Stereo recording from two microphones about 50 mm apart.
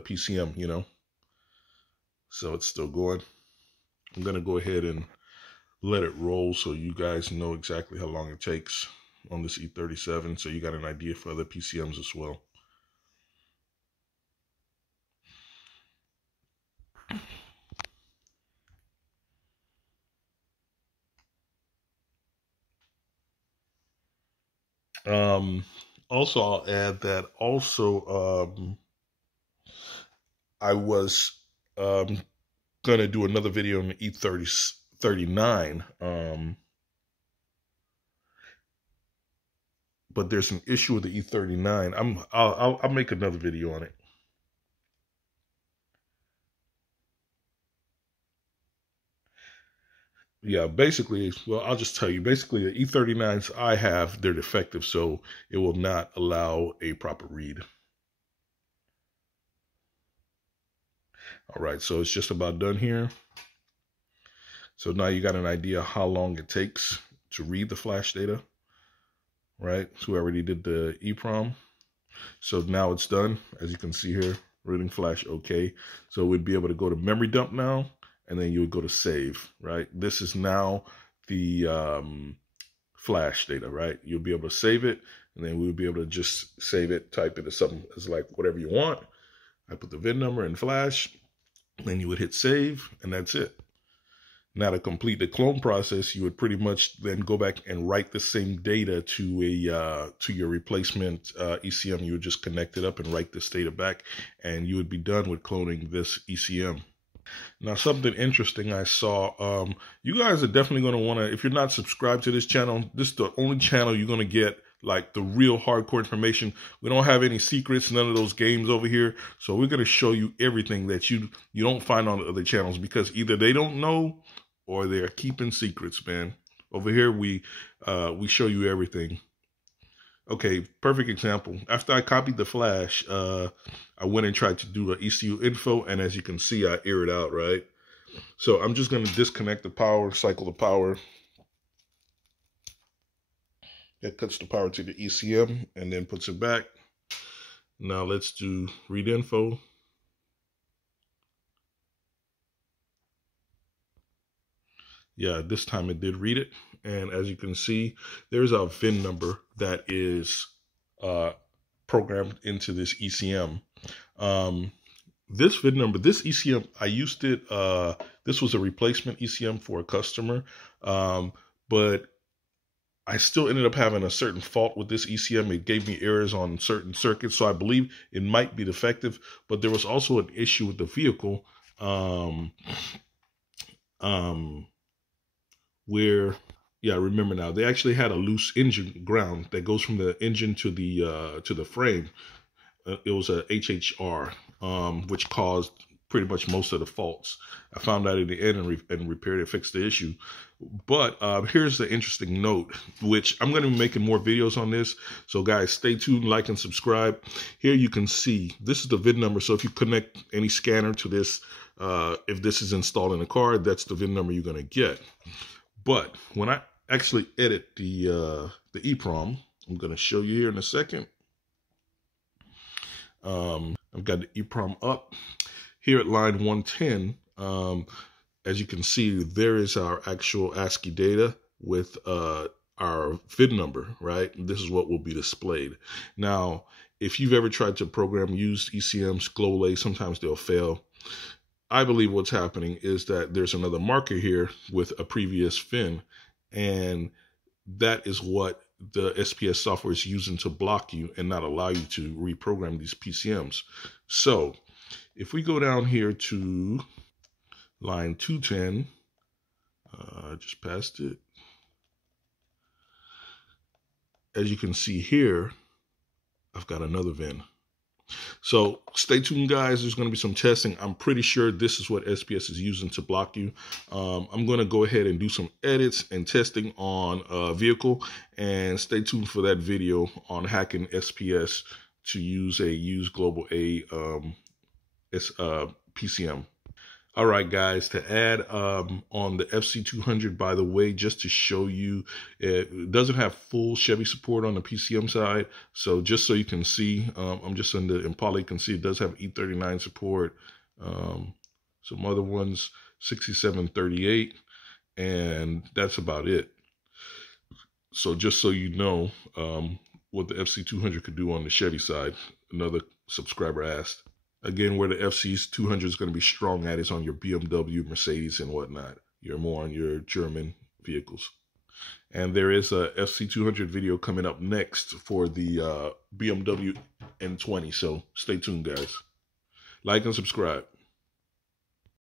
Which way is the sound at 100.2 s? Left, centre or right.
Left.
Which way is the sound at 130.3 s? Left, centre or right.
Left.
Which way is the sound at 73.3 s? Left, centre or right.
Left.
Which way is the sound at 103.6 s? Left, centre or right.
Left.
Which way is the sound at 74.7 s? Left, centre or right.
Left.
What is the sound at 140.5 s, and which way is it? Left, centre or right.
Speech, centre.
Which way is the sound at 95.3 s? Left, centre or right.
Left.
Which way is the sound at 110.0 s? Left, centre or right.
Left.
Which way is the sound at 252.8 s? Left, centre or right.
Centre.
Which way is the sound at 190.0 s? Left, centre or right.
Centre.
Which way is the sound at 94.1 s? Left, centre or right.
Left.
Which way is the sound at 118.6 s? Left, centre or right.
Left.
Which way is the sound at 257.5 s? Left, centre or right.
Left.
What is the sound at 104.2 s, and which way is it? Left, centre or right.
Speech, left.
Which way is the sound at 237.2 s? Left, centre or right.
Centre.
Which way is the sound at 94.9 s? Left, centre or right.
Left.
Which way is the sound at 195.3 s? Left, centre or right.
Centre.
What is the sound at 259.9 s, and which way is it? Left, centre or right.
Speech, centre.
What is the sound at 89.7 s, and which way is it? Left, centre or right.
Speech, centre.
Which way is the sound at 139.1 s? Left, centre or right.
Left.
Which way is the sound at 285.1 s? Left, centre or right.
Left.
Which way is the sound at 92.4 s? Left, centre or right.
Left.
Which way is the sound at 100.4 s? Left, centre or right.
Left.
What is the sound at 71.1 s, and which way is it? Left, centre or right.
Speech, left.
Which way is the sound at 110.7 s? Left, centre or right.
Left.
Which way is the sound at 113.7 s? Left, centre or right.
Left.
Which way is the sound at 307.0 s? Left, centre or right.
Left.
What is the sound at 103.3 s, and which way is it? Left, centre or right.
Speech, left.